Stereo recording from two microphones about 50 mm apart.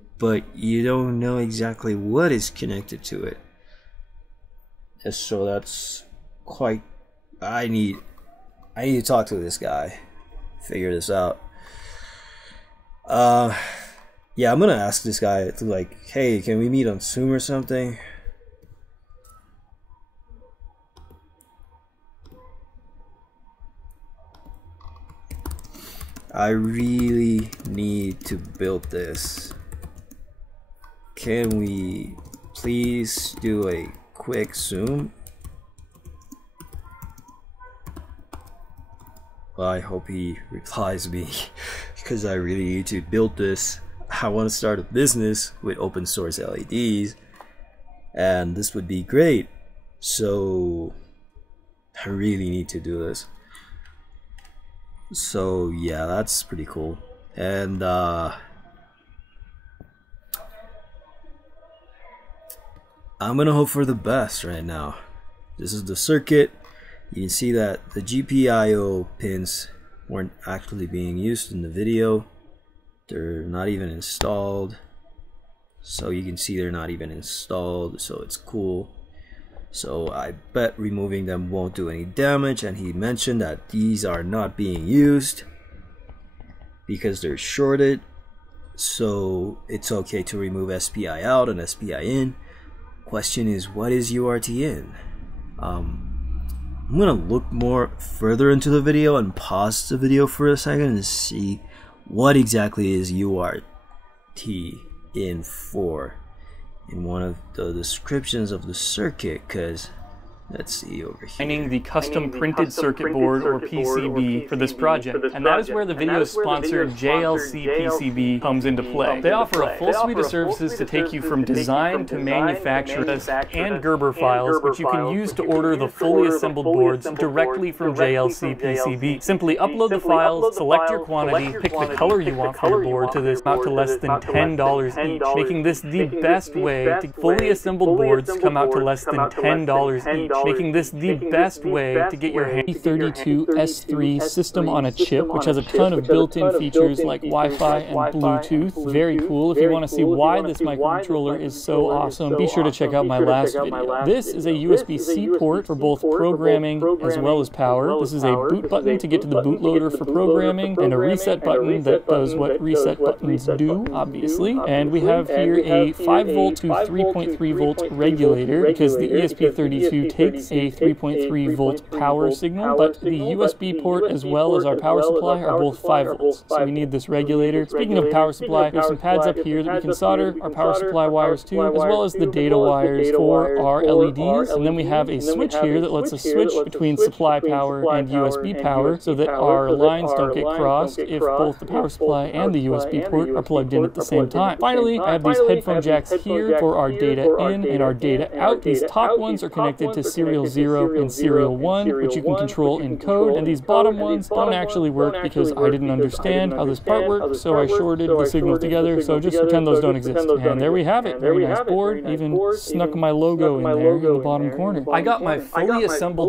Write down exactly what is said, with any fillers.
but you don't know exactly what is connected to it. And so that's quite, I need, I need to talk to this guy, figure this out. Uh, yeah, I'm gonna ask this guy to like, hey, can we meet on Zoom or something? I really need to build this. Can we please do a quick Zoom? Well, I hope he replies me because I really need to build this. I want to start a business with open source L E Ds and this would be great. So I really need to do this. So yeah, that's pretty cool. And uh, I'm gonna hope for the best right now. This is the circuit. You can see that the G P I O pins weren't actually being used in the video. They're not even installed. So you can see they're not even installed, so it's cool. So I bet removing them won't do any damage, and he mentioned that these are not being used because they're shorted, so it's okay to remove S P I out and S P I in. Question is, what is U R T in? Um, I'm gonna look more further into the video and pause the video for a second to see what exactly is U R T in for in one of the descriptions of the circuit, because let's see over here. Designing the custom printed circuit board or P C B for this project, and that is where the video sponsor J L C P C B comes into play. They offer a full suite of services to take you from design to manufacture and Gerber files, which you can use to order the fully assembled boards directly from J L C P C B. Simply upload the files, select your quantity, pick the color you want for your board to this amount to less than ten dollars each, making this the best way to fully assembled boards come out to less than ten dollars each. Making this the best way to get your P thirty-two S three system on a chip, which has a ton of built-in features like Wi-Fi and Bluetooth. Very cool. If you want to see why this microcontroller is so awesome, be sure to check out my last video. This is a U S B C port for both programming as well as power. This is a boot button to get to the bootloader for programming, and a reset button that does what reset buttons do, obviously. And we have here a five volt to three point three volt regulator, because the E S P thirty-two takes a three point three volt power signal, but the U S B port as well as our power supply are both five volts, so we need this regulator. Speaking of power supply, we have some pads up here that we can solder our power supply wires to, as well as the data wires for our L E Ds, and then we have a switch here that lets us switch between supply power and U S B power so that our lines don't get crossed if both the power supply and the U S B port are plugged in at the same time. Finally, I have these headphone jacks here for our data in and our data out. These top ones are connected to serial zero and serial one, which you can control in code, and these bottom ones don't actually work because I didn't understand how this part worked, so I shorted the signals together, so just pretend those don't exist. And there we have it. Very nice board. Even snuck my logo in there in the bottom corner. I got my fully assembled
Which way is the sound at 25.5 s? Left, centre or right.
Centre.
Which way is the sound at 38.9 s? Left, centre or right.
Right.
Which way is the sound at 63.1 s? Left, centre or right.
Centre.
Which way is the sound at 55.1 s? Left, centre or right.
Centre.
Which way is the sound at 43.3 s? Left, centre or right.
Centre.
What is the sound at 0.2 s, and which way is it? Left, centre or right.
Speech, centre.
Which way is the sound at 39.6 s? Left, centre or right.
Centre.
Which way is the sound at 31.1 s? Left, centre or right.
Centre.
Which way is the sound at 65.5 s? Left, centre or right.
Centre.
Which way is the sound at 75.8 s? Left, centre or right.
Centre.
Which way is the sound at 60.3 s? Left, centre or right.
Centre.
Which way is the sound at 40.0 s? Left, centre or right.
Centre.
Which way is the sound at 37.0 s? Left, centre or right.
Centre.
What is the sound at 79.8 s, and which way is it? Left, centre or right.
Speech, centre.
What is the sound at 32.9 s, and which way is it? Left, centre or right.
Speech, centre.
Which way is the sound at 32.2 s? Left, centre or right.
Centre.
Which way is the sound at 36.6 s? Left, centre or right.
Left.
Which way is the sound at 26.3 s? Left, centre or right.
Centre.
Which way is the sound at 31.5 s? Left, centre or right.
Centre.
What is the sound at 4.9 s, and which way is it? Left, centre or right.
Speech, centre.